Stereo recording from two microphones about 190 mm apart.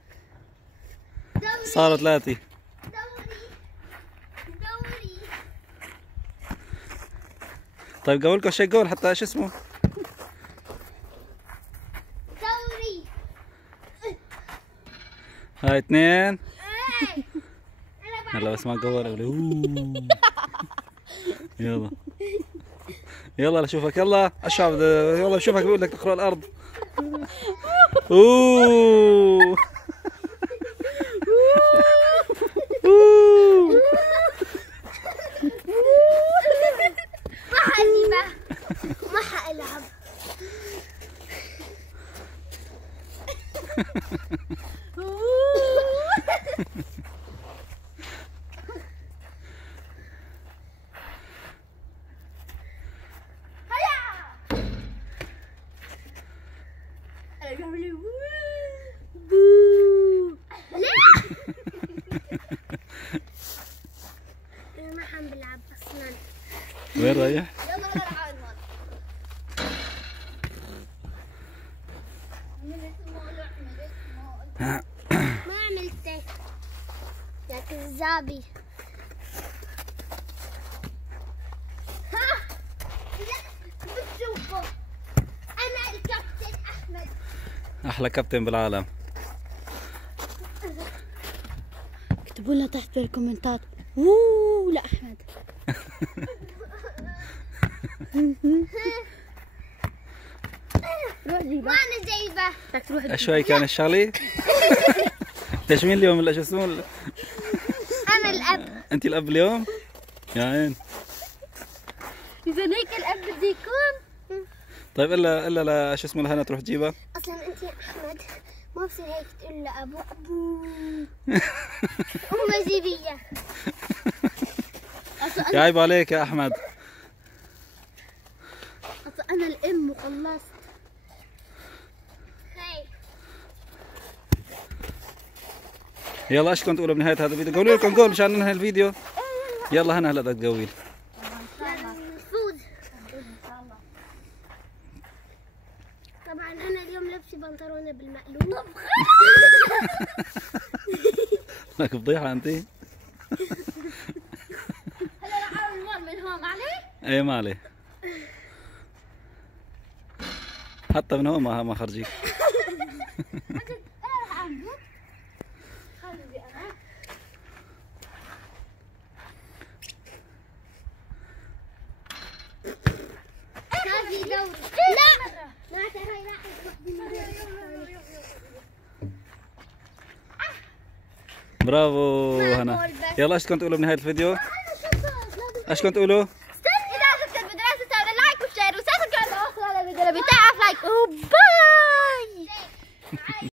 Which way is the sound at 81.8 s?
20° right (ahead or behind).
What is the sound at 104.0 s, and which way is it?
Speech, 45° right (ahead or behind).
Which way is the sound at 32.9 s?
5° right (ahead or behind).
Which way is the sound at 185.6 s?
Centre (ahead or behind).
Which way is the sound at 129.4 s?
75° right (ahead or behind).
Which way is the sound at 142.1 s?
65° left (ahead or behind).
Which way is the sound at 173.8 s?
55° left (ahead or behind).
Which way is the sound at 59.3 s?
65° left (ahead or behind).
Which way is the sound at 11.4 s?
10° left (ahead or behind).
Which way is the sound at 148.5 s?
5° right (ahead or behind).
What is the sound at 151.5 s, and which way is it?
Speech, 10° left (ahead or behind).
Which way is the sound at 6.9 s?
15° right (ahead or behind).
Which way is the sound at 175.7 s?
35° left (ahead or behind).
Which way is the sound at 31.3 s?
75° right (ahead or behind).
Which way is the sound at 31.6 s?
85° right.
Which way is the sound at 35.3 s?
40° right (ahead or behind).